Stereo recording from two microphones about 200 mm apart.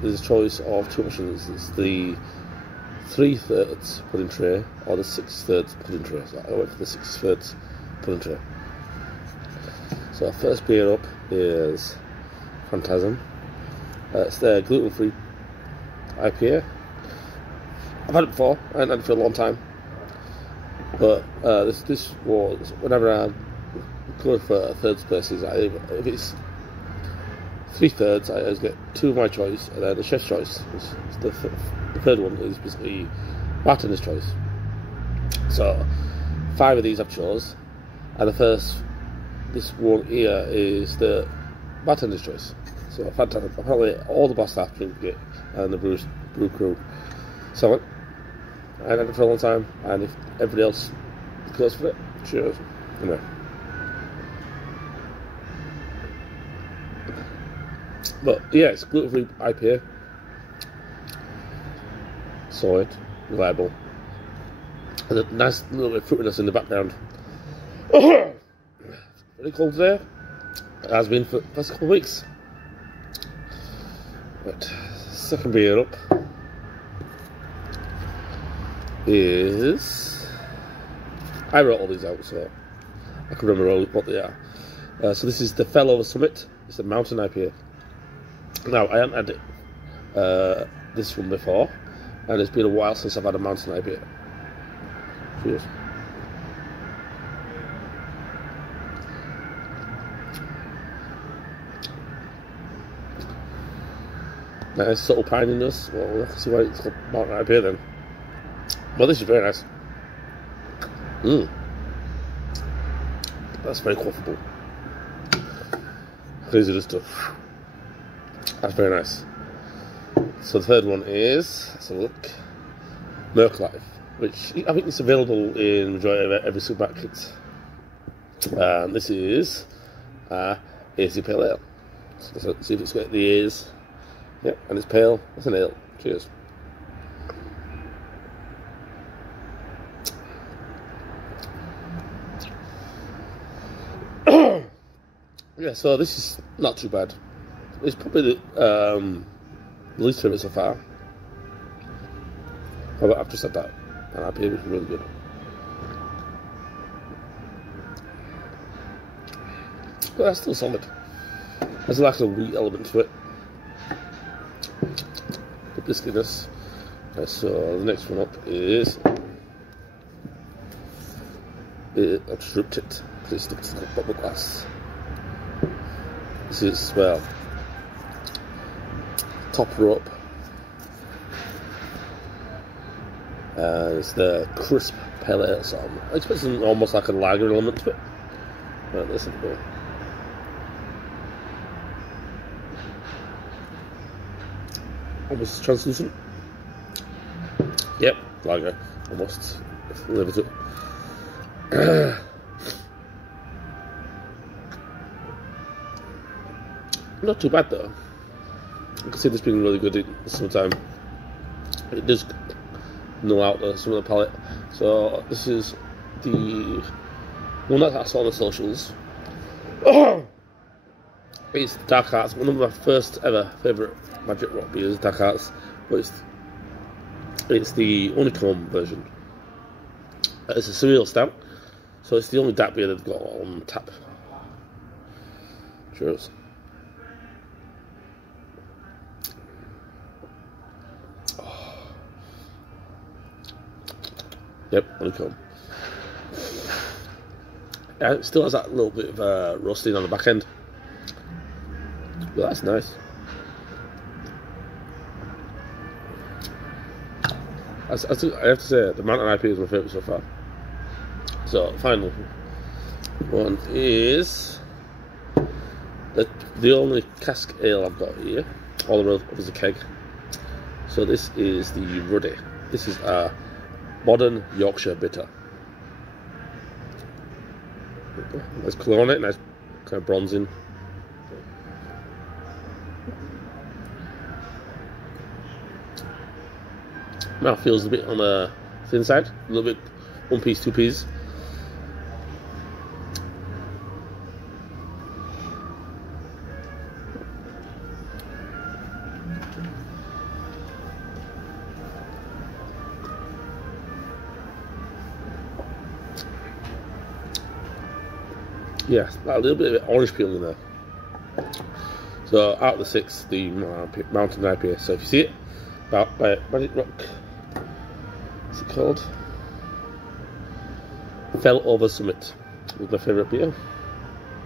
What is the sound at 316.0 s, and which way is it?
Speech, centre (ahead or behind).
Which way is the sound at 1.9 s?
10° right (ahead or behind).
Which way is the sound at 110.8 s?
20° left (ahead or behind).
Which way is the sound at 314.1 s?
5° right (ahead or behind).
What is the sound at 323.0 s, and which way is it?
Speech, 5° left (ahead or behind).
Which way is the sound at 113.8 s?
Centre (ahead or behind).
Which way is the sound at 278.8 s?
5° right (ahead or behind).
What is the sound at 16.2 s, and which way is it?
Speech, 5° right (ahead or behind).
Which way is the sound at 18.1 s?
5° right (ahead or behind).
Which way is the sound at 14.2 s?
15° left (ahead or behind).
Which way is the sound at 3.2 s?
5° right (ahead or behind).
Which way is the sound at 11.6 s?
15° left (ahead or behind).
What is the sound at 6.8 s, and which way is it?
Speech, 20° left (ahead or behind).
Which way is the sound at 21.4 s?
15° left (ahead or behind).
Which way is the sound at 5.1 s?
Centre (ahead or behind).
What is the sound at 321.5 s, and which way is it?
Speech, 5° right (ahead or behind).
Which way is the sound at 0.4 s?
5° right (ahead or behind).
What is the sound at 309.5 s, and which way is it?
Speech, 5° right (ahead or behind).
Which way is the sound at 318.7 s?
5° left (ahead or behind).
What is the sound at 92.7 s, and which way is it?
Speech, centre (ahead or behind).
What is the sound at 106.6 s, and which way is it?
Speech, centre (ahead or behind).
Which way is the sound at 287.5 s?
20° left (ahead or behind).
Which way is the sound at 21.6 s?
5° right (ahead or behind).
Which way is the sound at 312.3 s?
Centre (ahead or behind).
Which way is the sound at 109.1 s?
Centre (ahead or behind).